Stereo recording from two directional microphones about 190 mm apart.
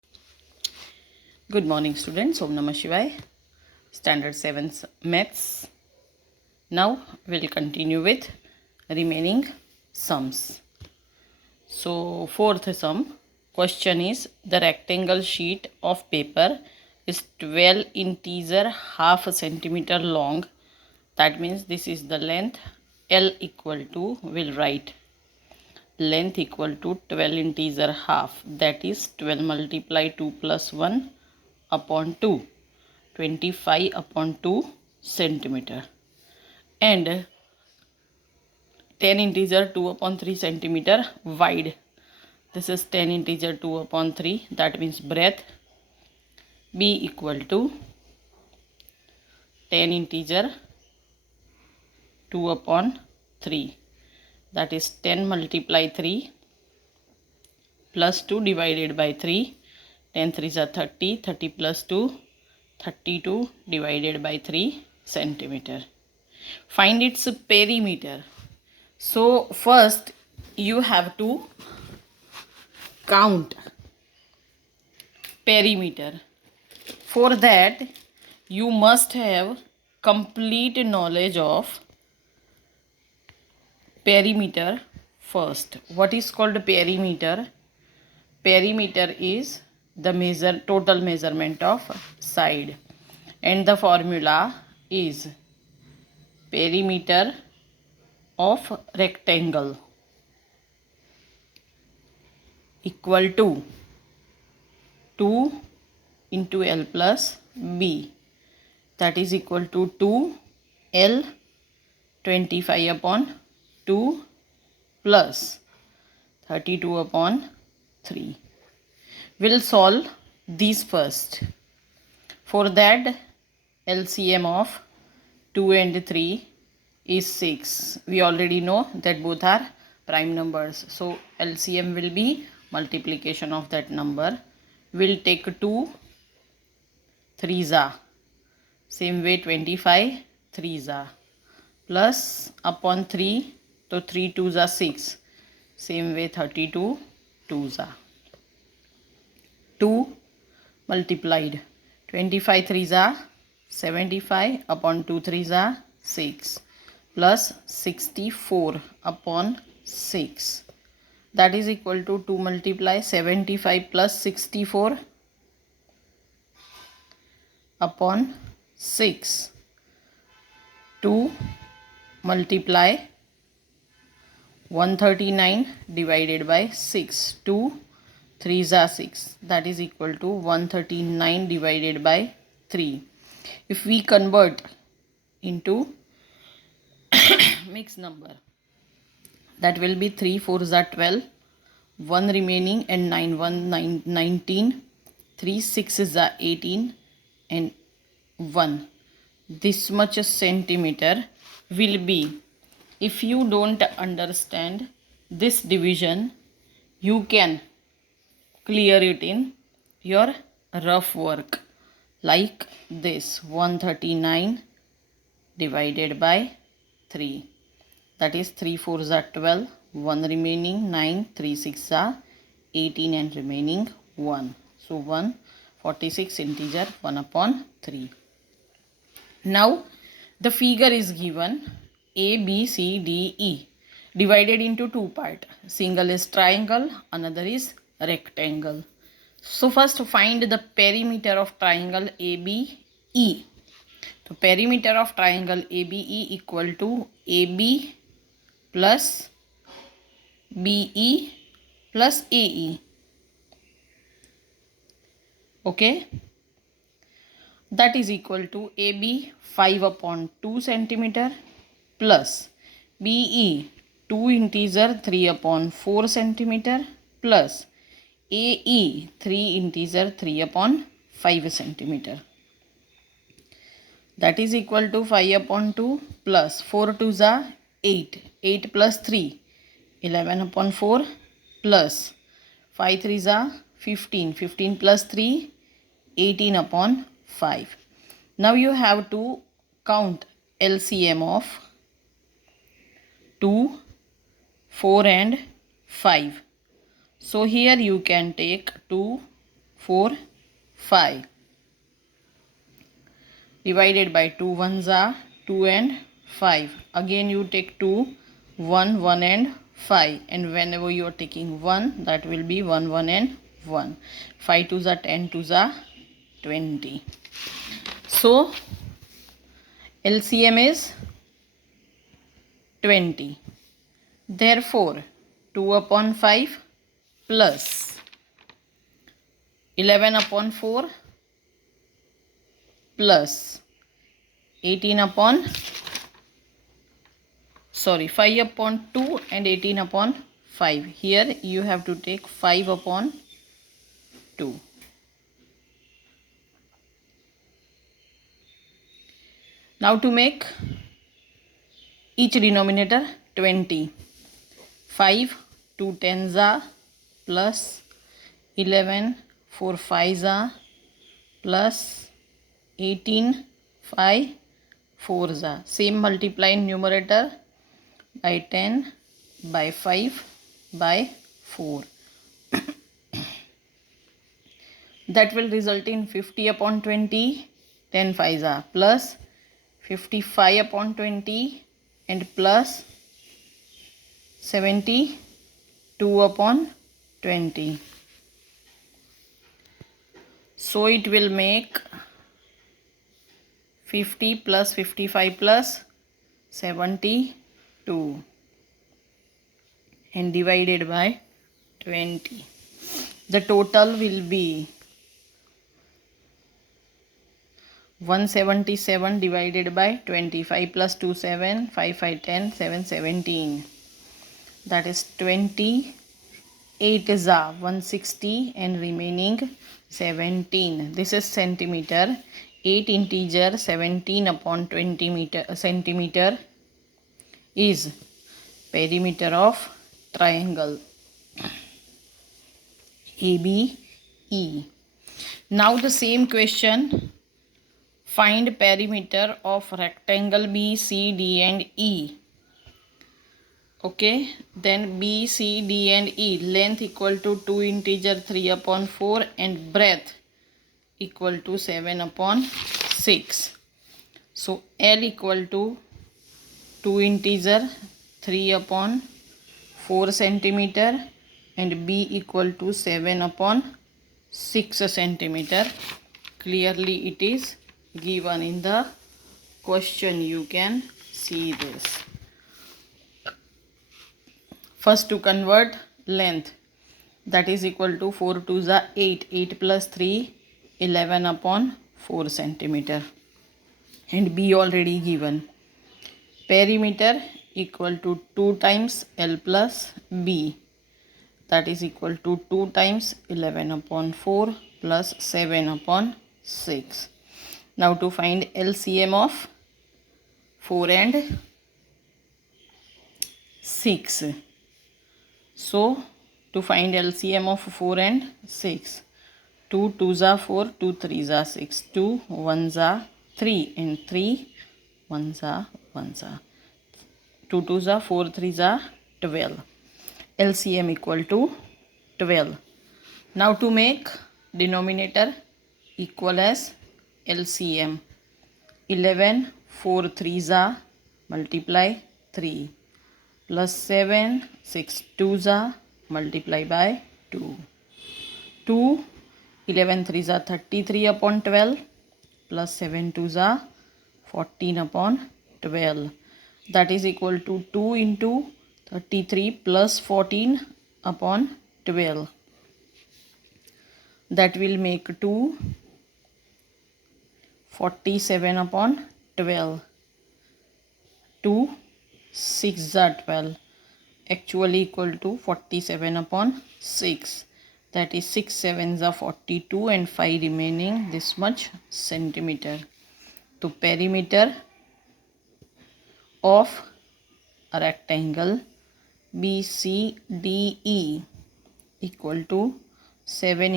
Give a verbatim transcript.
Good morning students, Om Namah Shivaya, Standard seven's Maths. Now we'll continue with remaining sums. So fourth sum, question is, the rectangle sheet of paper is twelve integer half a centimeter long. That means this is the length. L equal to, we'll write length equal to twelve integer half, that is twelve multiply two plus one upon two, twenty-five upon two centimeter, and ten integer two upon three centimeter wide. This is ten integer two upon three, that means breadth. B equal to ten integer two upon three, that is ten multiply three plus two divided by three. ten threes are thirty, thirty plus two, thirty-two divided by three centimeter. Find its perimeter. So first you have to count perimeter. For that you must have complete knowledge of perimeter first. What is called perimeter? Perimeter is the measure total measurement of side, and the formula is perimeter of rectangle equal to two into L plus B, that is equal to two L twenty-five upon two plus thirty-two upon three. We'll solve these first. For that, L C M of two and three is six. We already know that both are prime numbers. So L C M will be multiplication of that number. We'll take two threes are. Same way twenty-five threes are. Plus upon three, so three twos are six. Same way thirty-two twos are. two multiplied twenty-five threes are seventy-five upon two threes are six plus sixty-four upon six, that is equal to two multiply seventy-five plus sixty-four upon six. two multiply one hundred thirty-nine divided by six. two threes are six, that is equal to one hundred thirty-nine divided by three. If we convert into mixed number, that will be three fours are twelve, one remaining and nine one nine nineteen, three sixes are eighteen and one. This much a centimeter will be. If you don't understand this division, you can clear it in your rough work like this: one hundred thirty-nine divided by three, that is three fours are twelve, one remaining nine, three sixes are eighteen and remaining one. So one forty-six integer one upon three. Now the figure is given A, B, C, D, E, divided into two parts. Single is triangle, another is rectangle. So first find the perimeter of triangle A B E. So perimeter of triangle A B E equal to A B plus B E plus A E. Okay, that is equal to A B five upon two centimeter plus B E two integer three upon four centimeter plus A E three integer three upon five centimeter. That is equal to five upon two plus four twos are eight, eight plus three, eleven upon four plus five threes are fifteen, fifteen plus three, eighteen upon five. Now you have to count L C M of two, four and five. So here you can take two, four, five. Divided by two ones are two and five. Again you take two, one, one and five. And whenever you are taking one, that will be one, one and one. five twos are ten, twos are twenty. So L C M is twenty. Therefore, two upon five plus eleven upon four plus eighteen upon sorry five upon two and eighteen upon five. Here you have to take five upon two. Now to make each denominator twenty. five, two tens are plus eleven, four fives are plus eighteen, five fours are. Same multiply in numerator by ten, by five, by four. That will result in fifty upon twenty, ten fives are plus fifty-five upon twenty and plus seventy-two upon twenty. So it will make fifty plus fifty-five plus seventy-two and divided by twenty. The total will be one hundred seventy-seven divided by twenty. five plus two, seven, five, five, ten, seven, seventeen. That is twenty. eight is a one hundred sixty and remaining seventeen. This is centimeter. eight integer seventeen upon twenty meter centimeter is perimeter of triangle A B E. Now the same question. Find perimeter of rectangle B, C, D and E. Okay, then B, C, D and E. Length equal to two integer three upon four and breadth equal to seven upon six. So L equal to two integer three upon four centimeter and B equal to seven upon six centimeter. Clearly it is given in the question. You can see this. First to convert length, that is equal to four twos are eight. eight plus three, eleven upon four centimeter. And B already given. Perimeter equal to two times L plus B. That is equal to two times eleven upon four plus seven upon six. Now to find L C M of four and six. So to find L C M of four and six. two twos are four, two threes are six. two ones are three and three ones are ones are. two twos are four, threes are twelve. L C M equal to twelve. Now to make denominator equal as L C M. eleven, four threes are multiply three plus seven, six twos are multiply by two. two, eleven threes are thirty-three upon twelve plus seven twos are fourteen upon twelve. That is equal to two into thirty-three plus fourteen upon twelve. That will make two. forty-seven upon twelve. two, six are twelve. Actually equal to forty-seven upon six. That is six sevens are forty-two and five remaining this much centimeter. So perimeter of a rectangle B C D E equal to seven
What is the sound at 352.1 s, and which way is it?
Speech, 20° right (ahead or behind).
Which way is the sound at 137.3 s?
15° right (ahead or behind).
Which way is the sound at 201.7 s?
40° right (ahead or behind).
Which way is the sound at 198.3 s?
20° right (ahead or behind).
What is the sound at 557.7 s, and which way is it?
Speech, 20° right (ahead or behind).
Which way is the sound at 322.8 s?
20° right (ahead or behind).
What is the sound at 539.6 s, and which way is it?
Speech, 20° right (ahead or behind).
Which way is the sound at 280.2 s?
20° right (ahead or behind).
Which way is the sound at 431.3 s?
10° right (ahead or behind).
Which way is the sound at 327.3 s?
25° right (ahead or behind).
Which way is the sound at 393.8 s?
15° right (ahead or behind).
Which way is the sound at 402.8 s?
10° right (ahead or behind).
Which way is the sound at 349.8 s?
20° right (ahead or behind).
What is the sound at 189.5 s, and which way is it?
A woman's voice, 20° right (ahead or behind).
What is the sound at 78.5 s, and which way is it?
Speech, 30° right (ahead or behind).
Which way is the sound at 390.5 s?
15° right (ahead or behind).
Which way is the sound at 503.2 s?
10° right (ahead or behind).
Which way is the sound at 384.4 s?
20° right (ahead or behind).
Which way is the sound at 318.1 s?
20° right (ahead or behind).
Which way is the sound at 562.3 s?
20° right (ahead or behind).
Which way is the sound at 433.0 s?
15° right (ahead or behind).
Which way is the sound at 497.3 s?
5° right (ahead or behind).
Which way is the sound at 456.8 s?
20° right (ahead or behind).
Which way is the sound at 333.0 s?
20° right (ahead or behind).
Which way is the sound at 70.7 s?
20° right (ahead or behind).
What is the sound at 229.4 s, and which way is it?
A woman's voice, 20° right (ahead or behind).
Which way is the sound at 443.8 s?
25° right (ahead or behind).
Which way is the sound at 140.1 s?
15° right (ahead or behind).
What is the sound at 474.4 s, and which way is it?
Speech, 15° right (ahead or behind).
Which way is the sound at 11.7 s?
10° right (ahead or behind).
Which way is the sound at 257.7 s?
20° right (ahead or behind).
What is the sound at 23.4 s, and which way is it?
Speech, 5° right (ahead or behind).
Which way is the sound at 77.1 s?
15° right (ahead or behind).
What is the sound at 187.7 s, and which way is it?
A woman's voice, 25° right (ahead or behind).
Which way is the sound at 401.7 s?
35° right (ahead or behind).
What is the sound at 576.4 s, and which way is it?
Speech, 20° right (ahead or behind).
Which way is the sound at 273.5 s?
20° right (ahead or behind).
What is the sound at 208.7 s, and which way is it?
Speech, 40° right (ahead or behind).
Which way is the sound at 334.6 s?
25° right (ahead or behind).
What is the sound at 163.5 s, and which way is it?
Speech, 20° right (ahead or behind).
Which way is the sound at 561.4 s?
15° right (ahead or behind).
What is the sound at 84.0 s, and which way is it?
Speech, 25° right (ahead or behind).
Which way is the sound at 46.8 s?
10° right (ahead or behind).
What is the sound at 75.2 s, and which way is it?
Speech, 30° right (ahead or behind).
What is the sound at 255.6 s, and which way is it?
A woman's voice, 20° right (ahead or behind).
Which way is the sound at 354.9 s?
20° right (ahead or behind).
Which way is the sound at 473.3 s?
15° right (ahead or behind).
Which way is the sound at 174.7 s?
20° right (ahead or behind).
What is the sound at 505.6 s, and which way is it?
Speech, 10° right (ahead or behind).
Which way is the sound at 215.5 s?
20° right (ahead or behind).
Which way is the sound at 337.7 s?
30° right (ahead or behind).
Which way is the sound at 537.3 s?
15° right (ahead or behind).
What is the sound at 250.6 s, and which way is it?
A woman's voice, 20° right (ahead or behind).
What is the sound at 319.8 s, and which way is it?
Speech, 20° right (ahead or behind).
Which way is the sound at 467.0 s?
20° right (ahead or behind).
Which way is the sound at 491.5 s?
15° right (ahead or behind).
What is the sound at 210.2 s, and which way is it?
Speech, 35° right (ahead or behind).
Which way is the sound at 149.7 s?
15° right (ahead or behind).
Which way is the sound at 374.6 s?
20° right (ahead or behind).